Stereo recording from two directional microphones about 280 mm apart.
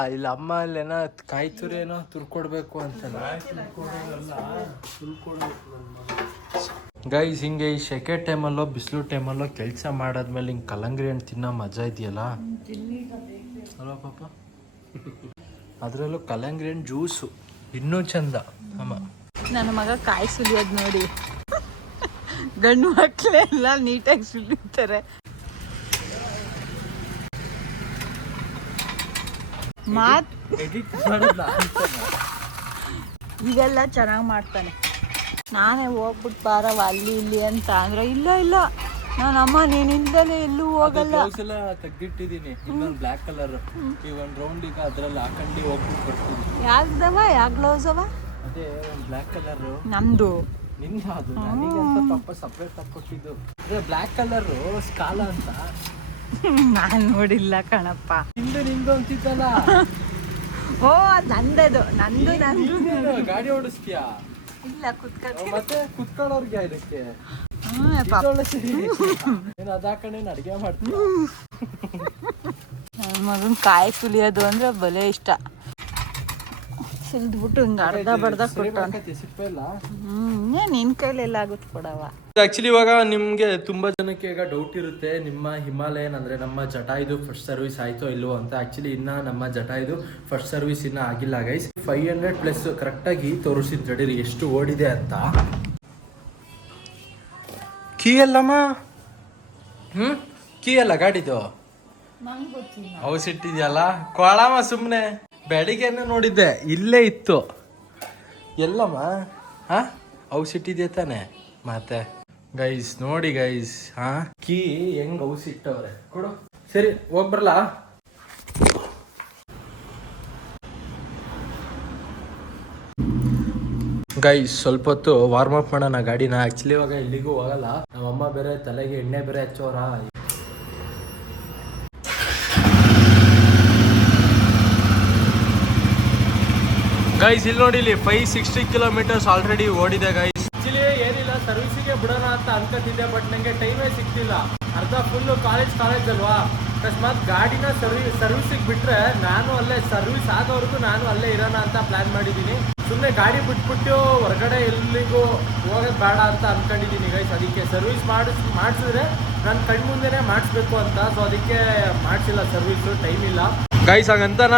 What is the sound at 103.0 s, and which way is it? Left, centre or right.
Speech, centre.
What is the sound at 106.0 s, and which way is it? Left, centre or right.
A man's voice, centre.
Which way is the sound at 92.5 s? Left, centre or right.
Centre.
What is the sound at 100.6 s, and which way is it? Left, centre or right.
Speech, centre.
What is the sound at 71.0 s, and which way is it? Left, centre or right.
Speech, centre.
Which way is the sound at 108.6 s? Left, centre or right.
Centre.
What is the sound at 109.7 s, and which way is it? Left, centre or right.
Music, centre.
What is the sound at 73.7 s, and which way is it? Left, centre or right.
Speech, centre.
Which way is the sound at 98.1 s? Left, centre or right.
Centre.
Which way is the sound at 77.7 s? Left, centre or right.
Centre.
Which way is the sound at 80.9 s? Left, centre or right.
Centre.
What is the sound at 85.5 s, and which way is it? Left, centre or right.
Speech, centre.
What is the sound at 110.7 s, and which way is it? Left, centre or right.
A man's voice, centre.